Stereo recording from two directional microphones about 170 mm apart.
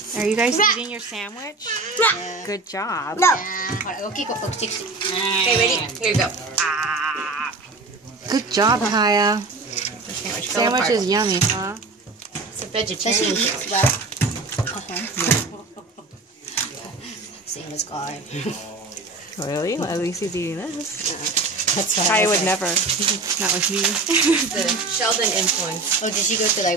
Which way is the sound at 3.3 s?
55° left (ahead or behind).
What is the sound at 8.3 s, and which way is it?
Speech, 20° right (ahead or behind).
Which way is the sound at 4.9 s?
30° left (ahead or behind).